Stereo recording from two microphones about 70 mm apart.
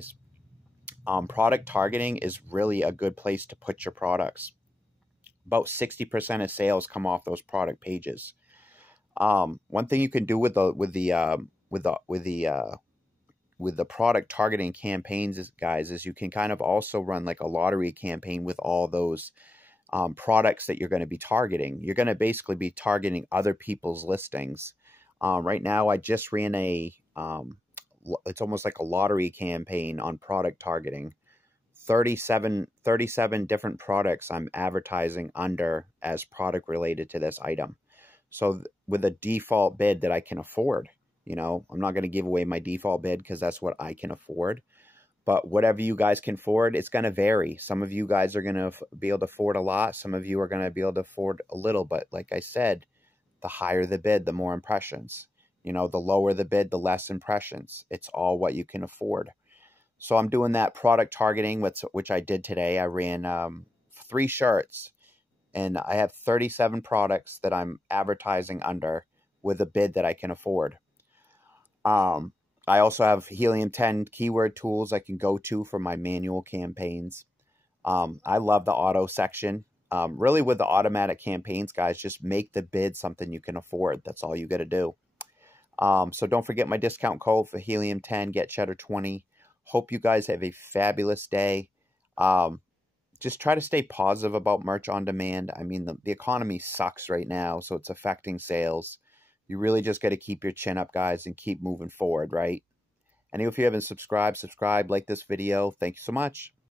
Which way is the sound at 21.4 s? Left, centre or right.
Right.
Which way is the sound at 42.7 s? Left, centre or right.
Right.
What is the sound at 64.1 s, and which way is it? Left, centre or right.
Speech, right.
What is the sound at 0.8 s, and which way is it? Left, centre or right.
Speech, right.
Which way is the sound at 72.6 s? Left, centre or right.
Right.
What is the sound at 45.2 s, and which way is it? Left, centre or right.
Speech, right.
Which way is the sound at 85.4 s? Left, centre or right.
Right.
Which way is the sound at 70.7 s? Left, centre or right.
Right.